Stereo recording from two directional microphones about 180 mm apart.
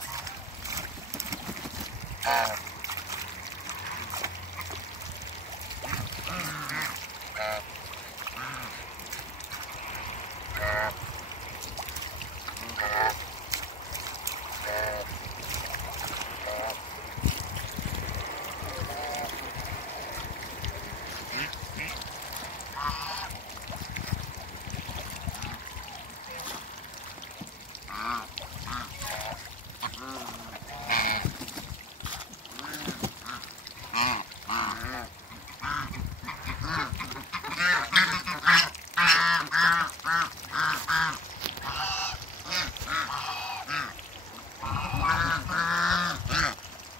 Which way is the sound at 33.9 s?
35° left (ahead or behind).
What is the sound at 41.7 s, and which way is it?
Goose, 10° left (ahead or behind).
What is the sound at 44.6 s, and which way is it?
Goose, 5° left (ahead or behind).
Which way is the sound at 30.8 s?
50° left (ahead or behind).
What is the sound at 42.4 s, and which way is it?
Duck, centre (ahead or behind).